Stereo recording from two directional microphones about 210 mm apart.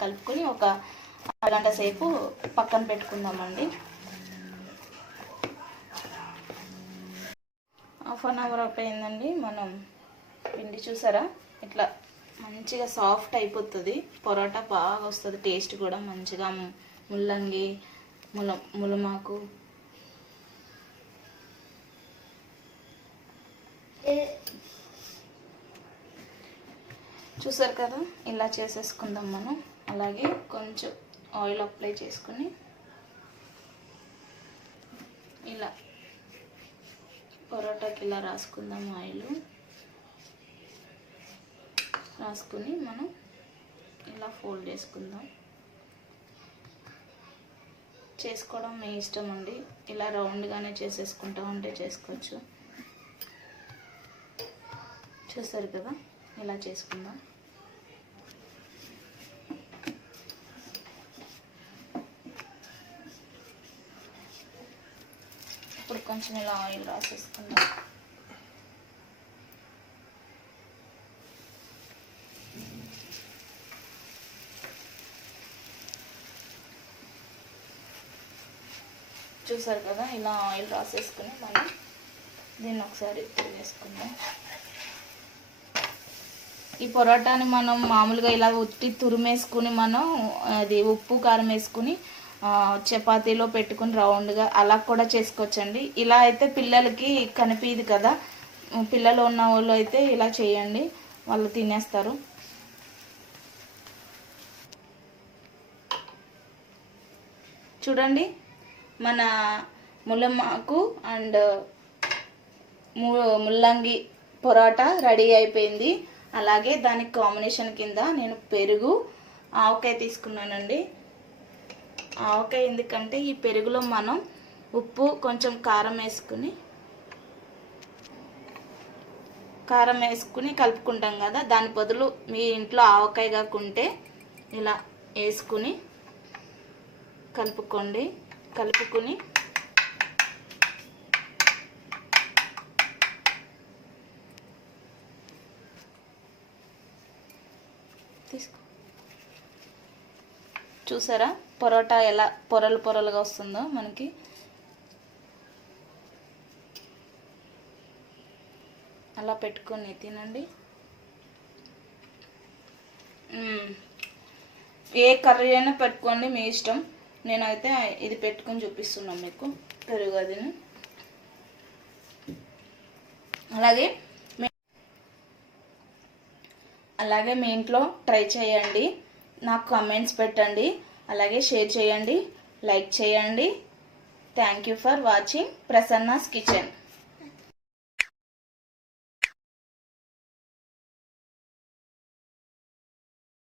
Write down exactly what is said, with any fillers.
కలుపుకొని ఒక అరగంట సేపు పక్కన పెట్టుకుందామండి. హాఫ్ అన్ అవర్ అయిపోయిందండి. మనం పిండి చూసారా ఇట్లా మంచిగా సాఫ్ట్ అయిపోతుంది. పొరాటా బాగా వస్తుంది, టేస్ట్ కూడా మంచిగా. ముల్లంగి, ముల ములమాకు చూసారు కదా, ఇలా చేసేసుకుందాం మనం. అలాగే కొంచెం ఆయిల్ అప్లై చేసుకుని ఇలా పొరాటాకి ఇలా రాసుకుందాం. ఆయిల్ రాసుకుని మనం ఇలా ఫోల్డ్ చేసుకుందాం. చేసుకోవడం మీ ఇష్టం అండి. ఇలా రౌండ్గానే చేసేసుకుంటా ఉంటే చేసుకోవచ్చు. చూసారు కదా, ఇలా చేసుకుందాం. ఇప్పుడు కొంచెం ఇలా ఆయిల్ రాసేసుకుందాం. చూసారు కదా, ఇలా ఆయిల్ రాసేసుకుని మనం దీన్ని ఒకసారి తిరిగేసుకుందాం. ఈ పొరాటాని మనం మామూలుగా ఇలా ఉట్టి తురిమేసుకుని మనం అది ఉప్పు కారం వేసుకుని చపాతీలో పెట్టుకుని రౌండ్గా అలా కూడా చేసుకోవచ్చండి. ఇలా అయితే పిల్లలకి కనిపించదు కదా, పిల్లలు ఉన్న వాళ్ళు అయితే ఇలా చేయండి, వాళ్ళు తినేస్తారు. చూడండి, మన ములమాకు అండ్ ముల్లంగి పొరాటా రెడీ అయిపోయింది. అలాగే దానికి కాంబినేషన్ కింద నేను పెరుగు, ఆవకాయ తీసుకున్నానండి. ఆవకాయ ఎందుకంటే ఈ పెరుగులో మనం ఉప్పు కొంచెం కారం వేసుకుని కారం వేసుకుని కలుపుకుంటాం కదా, దాని బదులు మీ ఇంట్లో ఆవకాయ కాకుంటే ఇలా వేసుకుని కలుపుకోండి. కలుపుకుని తీసుకో. చూసారా పొరోటా ఎలా పొరలు పొరలుగా వస్తుందో మనకి. అలా పెట్టుకొని తినండి. ఏ కర్రీ అయినా పెట్టుకోండి, మీ ఇష్టం. నేనైతే ఇది పెట్టుకొని చూపిస్తున్నాను మీకు, పెరుగు అదిని. అలాగే అలాగే మీ ఇంట్లో ట్రై చేయండి, నాకు కామెంట్స్ పెట్టండి, అలాగే షేర్ చేయండి, లైక్ చేయండి. Thank you for watching Prasanna's kitchen.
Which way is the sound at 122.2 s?
25° right (ahead or behind).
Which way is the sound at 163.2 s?
25° right (ahead or behind).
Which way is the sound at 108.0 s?
25° right (ahead or behind).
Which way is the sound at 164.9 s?
30° right (ahead or behind).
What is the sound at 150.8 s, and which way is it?
A woman's voice, 25° right (ahead or behind).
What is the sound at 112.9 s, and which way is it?
A woman's voice, 20° right (ahead or behind).